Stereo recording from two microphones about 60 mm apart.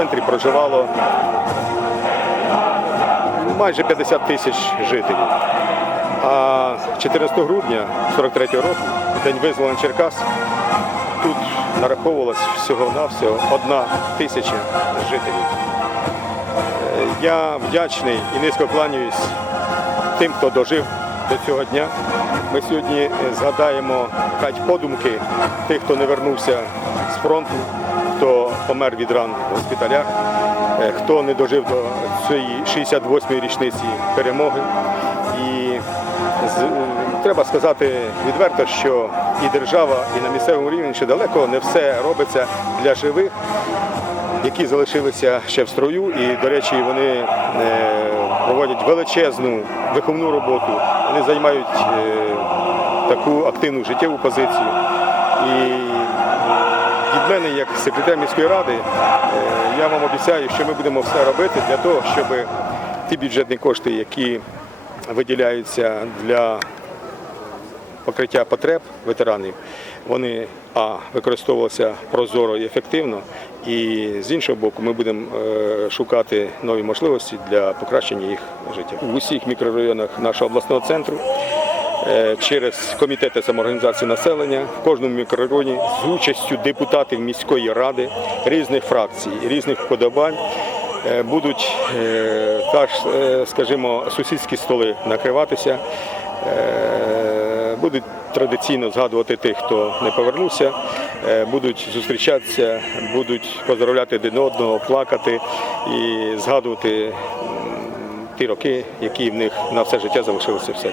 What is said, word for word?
В центрі проживало майже п'ятдесят тисяч жителів. А чотирнадцятого грудня сорок третього року, день визволення Черкас, тут нараховувалось всього-навсього одна тисяча жителів. Я вдячний і низько кланяюсь тим, хто дожив до цього дня. Ми сьогодні згадаємо хай подумки тих, хто не вернувся з фронту, хто помер від ран в госпіталях, хто не дожив до цієї шістдесят восьмої річниці перемоги. І треба сказати відверто, що і держава, і на місцевому рівні ще далеко не все робиться для живих, які залишилися ще в строю. І, до речі, вони проводять величезну виховну роботу, вони займають таку активну життєву позицію. І від мене, як секретар міської ради, я вам обіцяю, що ми будемо все робити для того, щоб ті бюджетні кошти, які виділяються для покриття потреб ветеранів, вони а, використовувалися прозоро і ефективно, і з іншого боку ми будемо шукати нові можливості для покращення їх життя. В усіх мікрорайонах нашого обласного центру через комітети самоорганізації населення в кожному мікрорайоні з участю депутатів міської ради різних фракцій, різних вподобань будуть, так, скажімо, сусідські столи накриватися, будуть традиційно згадувати тих, хто не повернувся, будуть зустрічатися, будуть поздоровляти один одного, плакати і згадувати ті роки, які в них на все життя залишилися в себе.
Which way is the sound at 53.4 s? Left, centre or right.
Centre.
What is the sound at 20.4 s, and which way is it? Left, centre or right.
Speech, centre.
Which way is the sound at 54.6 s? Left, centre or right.
Left.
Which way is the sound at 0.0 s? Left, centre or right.
Left.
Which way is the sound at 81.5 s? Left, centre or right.
Left.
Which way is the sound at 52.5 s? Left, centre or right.
Left.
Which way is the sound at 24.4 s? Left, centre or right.
Centre.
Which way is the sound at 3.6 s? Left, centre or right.
Centre.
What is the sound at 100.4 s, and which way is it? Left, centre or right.
Speech, centre.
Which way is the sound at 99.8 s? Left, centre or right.
Left.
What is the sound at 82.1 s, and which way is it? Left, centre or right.
A man's voice, centre.